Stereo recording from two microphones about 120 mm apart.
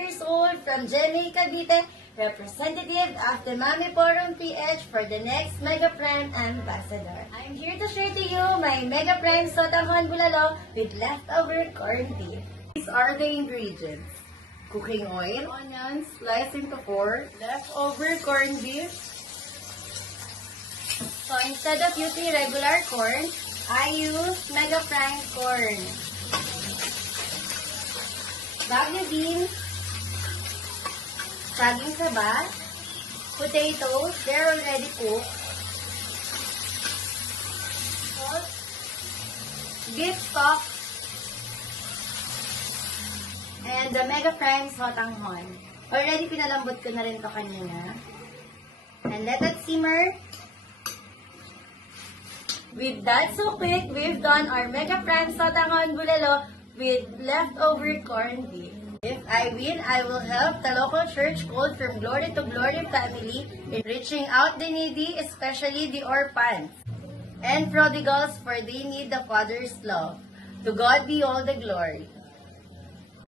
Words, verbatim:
years old from Jenny Cavite, representative of the Mami Forum P H for the next Mega Prime Ambassador. I'm here to share to you my Mega Prime Sotanghon Bulalo with leftover corned beef. These are the ingredients: cooking oil, onions sliced into four, leftover corned beef. So instead of using regular corn, I use Mega Prime corn, bagu beans, saging saba, potatoes, they're already cooked, salt, beef stock, and the Mega Prime Sotanghon. Already pinalambot ko na rin to kanina. And let it simmer. With that so quick, we've done our Mega Prime Sotanghon Bulalo with leftover corned beef. If I win, I will help the local church called From Glory to Glory family in reaching out the needy, especially the orphans and prodigals, for they need the Father's love. To God be all the glory.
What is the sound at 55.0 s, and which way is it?
A woman's voice, 15° left (ahead or behind).